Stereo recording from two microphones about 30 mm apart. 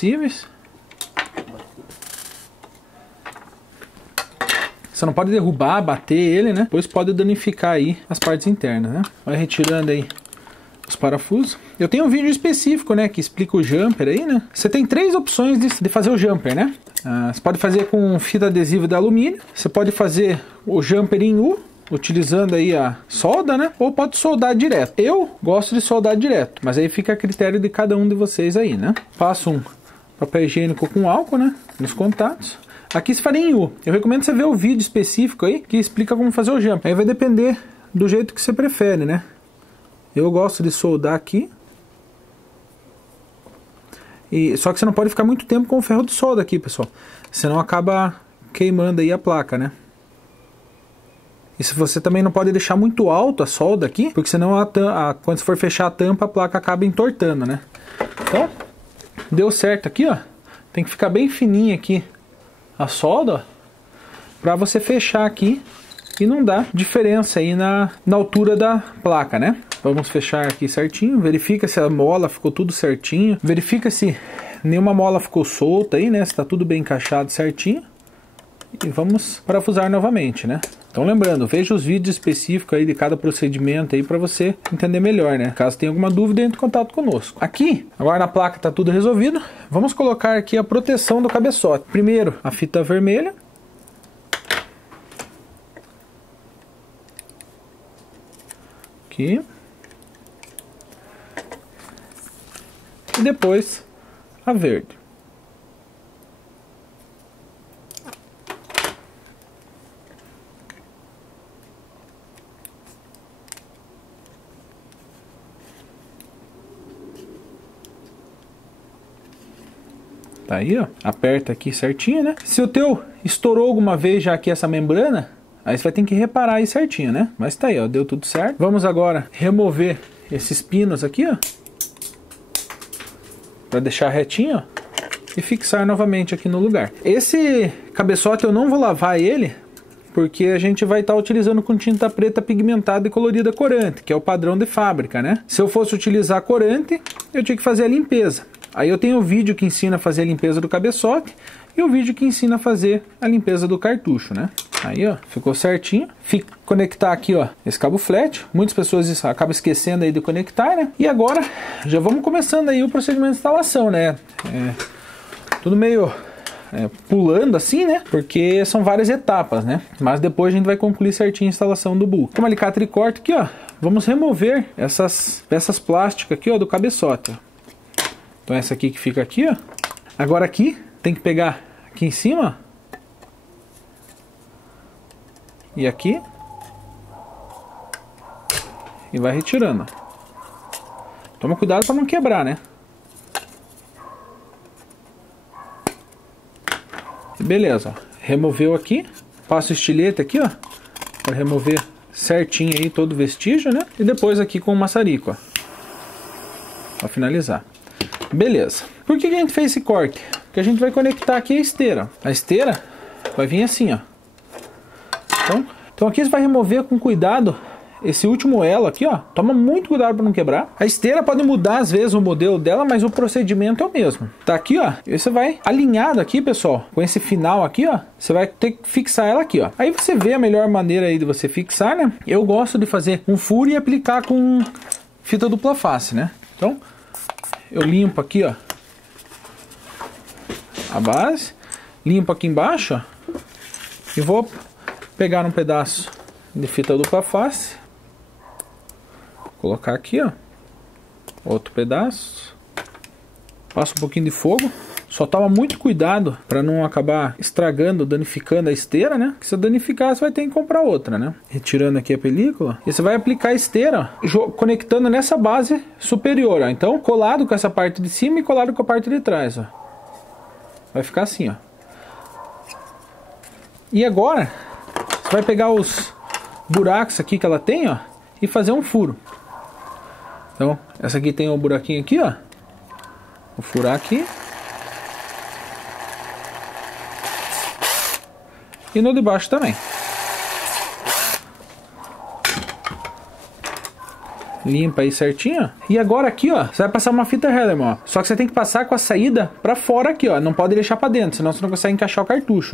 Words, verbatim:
Possíveis. Você não pode derrubar, bater ele, né? Pois pode danificar aí as partes internas, né? Vai retirando aí os parafusos. Eu tenho um vídeo específico, né, que explica o jumper aí, né? Você tem três opções de, de fazer o jumper, né? Ah, você pode fazer com fita adesiva de alumínio, você pode fazer o jumper em U, utilizando aí a solda, né? Ou pode soldar direto. Eu gosto de soldar direto, mas aí fica a critério de cada um de vocês aí, né? Passo um papel higiênico com álcool, né, nos contatos. Aqui se faria em U. Eu recomendo você ver o vídeo específico aí que explica como fazer o jumper. Aí vai depender do jeito que você prefere, né? Eu gosto de soldar aqui. E, só que você não pode ficar muito tempo com o ferro de solda aqui, pessoal. Senão acaba queimando aí a placa, né? E se você também não pode deixar muito alto a solda aqui, porque senão a a, quando você for fechar a tampa, a placa acaba entortando, né? Então, deu certo aqui, ó. Tem que ficar bem fininha aqui a solda, ó, para você fechar aqui e não dar diferença aí na, na altura da placa, né? Vamos fechar aqui certinho, verifica se a mola ficou tudo certinho, verifica se nenhuma mola ficou solta aí, né? Se tá tudo bem encaixado certinho. E vamos parafusar novamente, né? Então lembrando, veja os vídeos específicos aí de cada procedimento aí para você entender melhor, né? Caso tenha alguma dúvida, entre em contato conosco. Aqui, agora na placa tá tudo resolvido. Vamos colocar aqui a proteção do cabeçote. Primeiro, a fita vermelha. Aqui. E depois a verde. Tá aí, ó. Aperta aqui certinho, né? Se o teu estourou alguma vez já aqui essa membrana, aí você vai ter que reparar aí certinho, né? Mas tá aí, ó. Deu tudo certo. Vamos agora remover esses pinos aqui, ó. Pra deixar retinho, ó. E fixar novamente aqui no lugar. Esse cabeçote eu não vou lavar ele, porque a gente vai estar tá utilizando com tinta preta pigmentada e colorida corante, que é o padrão de fábrica, né? Se eu fosse utilizar corante, eu tinha que fazer a limpeza. Aí eu tenho o vídeo que ensina a fazer a limpeza do cabeçote e o vídeo que ensina a fazer a limpeza do cartucho, né? Aí, ó, ficou certinho. Fica, conectar aqui, ó, esse cabo flat. Muitas pessoas acabam esquecendo aí de conectar, né? E agora, já vamos começando aí o procedimento de instalação, né? É, Tudo meio é, pulando assim, né? Porque são várias etapas, né? Mas depois a gente vai concluir certinho a instalação do bulk. Com o alicate de corte aqui, ó, vamos remover essas peças plásticas aqui, ó, do cabeçote, ó. Então essa aqui que fica aqui, ó. Agora aqui, tem que pegar aqui em cima. E aqui. E vai retirando. Toma cuidado para não quebrar, né? Beleza, ó. Removeu aqui. Passa o estilete aqui, ó, para remover certinho aí todo o vestígio, né? E depois aqui com o maçarico, ó, para finalizar. Beleza. Por que que a gente fez esse corte? Porque a gente vai conectar aqui a esteira. A esteira vai vir assim, ó. Então, então aqui você vai remover com cuidado esse último elo aqui, ó. Toma muito cuidado para não quebrar. A esteira pode mudar às vezes o modelo dela, mas o procedimento é o mesmo. Tá aqui, ó. E você vai alinhado aqui, pessoal, com esse final aqui, ó. Você vai ter que fixar ela aqui, ó. Aí você vê a melhor maneira aí de você fixar, né? Eu gosto de fazer um furo e aplicar com fita dupla face, né? Então, eu limpo aqui, ó, a base, limpo aqui embaixo, ó, e vou pegar um pedaço de fita dupla face, colocar aqui, ó, outro pedaço, passo um pouquinho de fogo, só toma muito cuidado para não acabar estragando, danificando a esteira, né? Que se danificar você vai ter que comprar outra, né? Retirando aqui a película, e você vai aplicar a esteira, ó, conectando nessa base superior, ó. Então colado com essa parte de cima e colado com a parte de trás, ó. Vai ficar assim, ó. E agora você vai pegar os buracos aqui que ela tem, ó, e fazer um furo. Então essa aqui tem um buraquinho aqui, ó. Vou furar aqui. E no de baixo também. Limpa aí certinho. E agora aqui, ó, você vai passar uma fita Hellerman, ó. Só que você tem que passar com a saída pra fora aqui, ó. Não pode deixar pra dentro, senão você não consegue encaixar o cartucho.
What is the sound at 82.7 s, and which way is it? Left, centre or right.
Speech, right.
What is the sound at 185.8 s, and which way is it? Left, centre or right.
Speech, right.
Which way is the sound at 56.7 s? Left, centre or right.
Centre.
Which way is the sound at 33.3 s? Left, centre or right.
Right.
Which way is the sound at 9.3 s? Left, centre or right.
Right.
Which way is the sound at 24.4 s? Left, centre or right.
Right.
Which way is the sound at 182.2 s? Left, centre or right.
Right.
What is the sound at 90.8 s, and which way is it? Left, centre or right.
Speech, right.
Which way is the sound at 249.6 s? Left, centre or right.
Centre.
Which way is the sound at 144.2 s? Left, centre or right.
Right.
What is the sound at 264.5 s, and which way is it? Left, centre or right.
Speech, right.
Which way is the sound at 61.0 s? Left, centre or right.
Centre.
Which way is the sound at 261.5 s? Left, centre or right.
Right.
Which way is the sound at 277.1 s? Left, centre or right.
Right.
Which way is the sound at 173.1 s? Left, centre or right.
Right.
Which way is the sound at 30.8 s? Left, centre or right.
Right.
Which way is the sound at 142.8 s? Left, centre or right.
Right.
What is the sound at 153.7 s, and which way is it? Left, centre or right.
Speech, right.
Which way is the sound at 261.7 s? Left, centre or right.
Right.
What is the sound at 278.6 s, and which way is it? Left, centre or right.
Speech, right.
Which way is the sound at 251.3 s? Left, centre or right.
Centre.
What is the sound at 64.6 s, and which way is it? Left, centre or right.
Speech, right.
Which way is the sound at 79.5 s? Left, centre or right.
Right.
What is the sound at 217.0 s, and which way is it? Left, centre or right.
Speech, centre.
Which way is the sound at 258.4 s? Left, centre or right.
Right.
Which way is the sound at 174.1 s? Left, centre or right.
Centre.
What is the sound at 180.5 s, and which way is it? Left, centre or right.
Speech, right.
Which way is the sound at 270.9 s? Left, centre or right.
Centre.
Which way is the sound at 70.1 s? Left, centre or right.
Centre.